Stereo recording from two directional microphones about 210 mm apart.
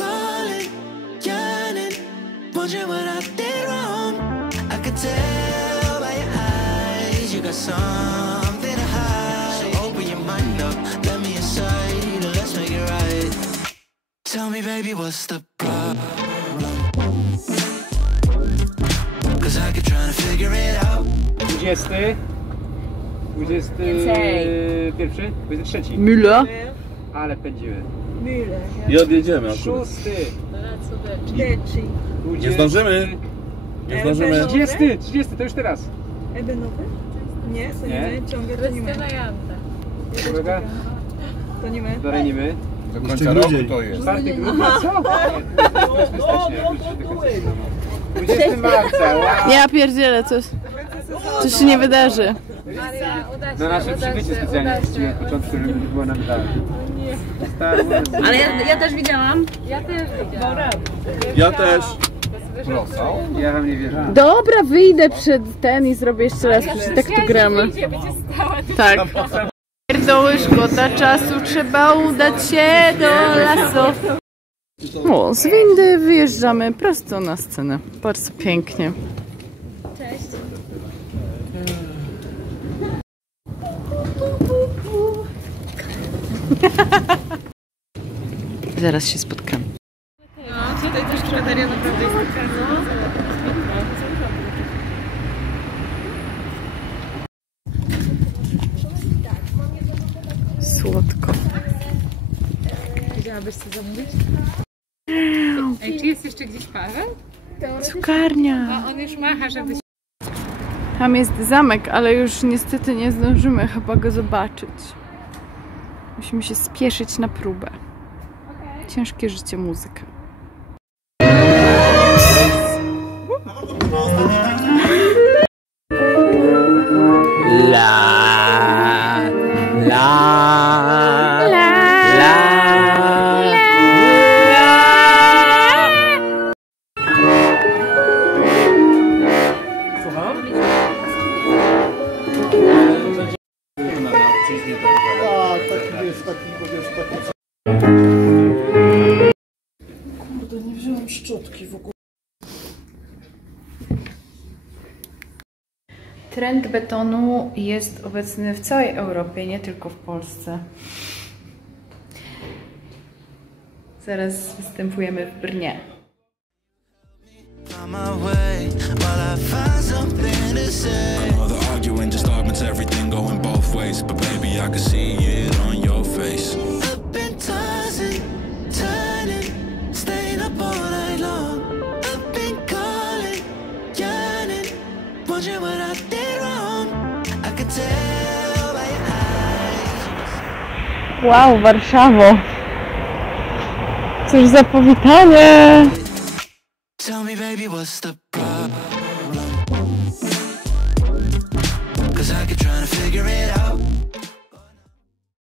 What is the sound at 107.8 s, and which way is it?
Speech, 5° right (ahead or behind).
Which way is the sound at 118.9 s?
Centre (ahead or behind).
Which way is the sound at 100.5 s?
5° left (ahead or behind).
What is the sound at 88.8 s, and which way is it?
Speech, 5° left (ahead or behind).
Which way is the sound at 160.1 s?
10° right (ahead or behind).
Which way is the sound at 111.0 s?
10° right (ahead or behind).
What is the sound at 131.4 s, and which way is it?
Music, 5° left (ahead or behind).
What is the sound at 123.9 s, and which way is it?
Music, 40° left (ahead or behind).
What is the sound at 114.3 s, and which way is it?
Speech, centre (ahead or behind).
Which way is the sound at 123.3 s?
Centre (ahead or behind).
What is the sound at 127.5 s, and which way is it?
Music, 20° right (ahead or behind).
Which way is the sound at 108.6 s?
40° right (ahead or behind).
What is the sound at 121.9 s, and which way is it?
Music, 30° left (ahead or behind).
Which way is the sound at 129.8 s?
15° right (ahead or behind).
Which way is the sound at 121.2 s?
5° left (ahead or behind).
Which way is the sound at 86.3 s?
15° right (ahead or behind).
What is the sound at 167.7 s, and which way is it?
Music, centre (ahead or behind).